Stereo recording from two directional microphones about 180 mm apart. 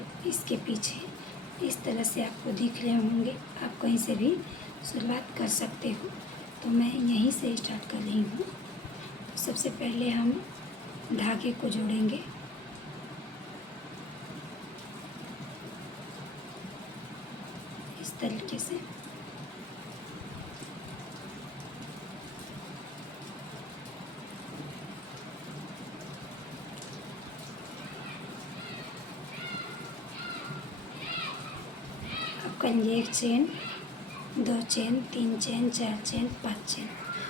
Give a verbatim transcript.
इसके पीछे इस तरह से आपको दिख रहे होंगे। आप कहीं से भी शुरुआत कर सकते हो, तो मैं यहीं से स्टार्ट कर रही हूँ। सबसे पहले हम धागे को जोड़ेंगे। इस तरीके से आप करेंगे एक चेन, दो चेन, तीन चेन, चार चेन, पाँच चेन।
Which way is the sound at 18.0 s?
45° left (ahead or behind).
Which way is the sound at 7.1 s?
45° left (ahead or behind).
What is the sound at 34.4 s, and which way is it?
Speech, 45° left (ahead or behind).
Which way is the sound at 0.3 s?
50° left (ahead or behind).